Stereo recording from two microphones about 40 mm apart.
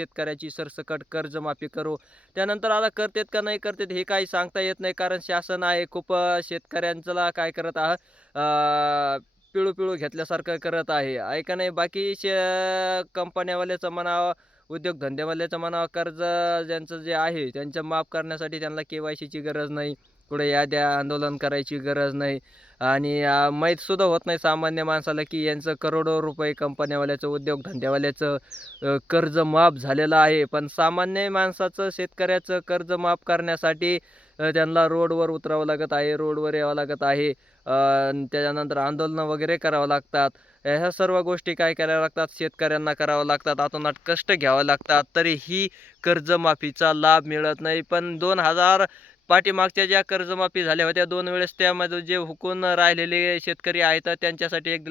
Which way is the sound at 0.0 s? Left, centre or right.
Right.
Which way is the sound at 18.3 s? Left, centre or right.
Right.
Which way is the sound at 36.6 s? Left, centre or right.
Right.